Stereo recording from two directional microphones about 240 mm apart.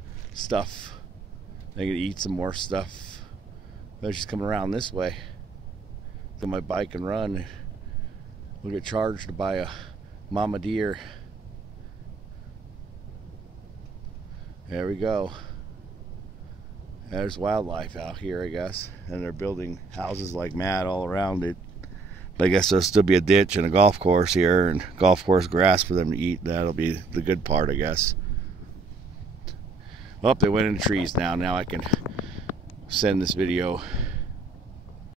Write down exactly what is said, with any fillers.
stuff. I can eat some more stuff. I was just coming around this way. Get my bike and run. We'll get charged by a mama deer. There we go. There's wildlife out here, I guess. And they're building houses like mad all around it. But I guess there'll still be a ditch and a golf course here and golf course grass for them to eat. That'll be the good part, I guess. Oh, they went in the trees now. Now I can send this video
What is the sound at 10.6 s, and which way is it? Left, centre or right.
Speech, centre.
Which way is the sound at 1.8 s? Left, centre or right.
Centre.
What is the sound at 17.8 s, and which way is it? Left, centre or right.
Speech, centre.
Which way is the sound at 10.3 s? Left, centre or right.
Centre.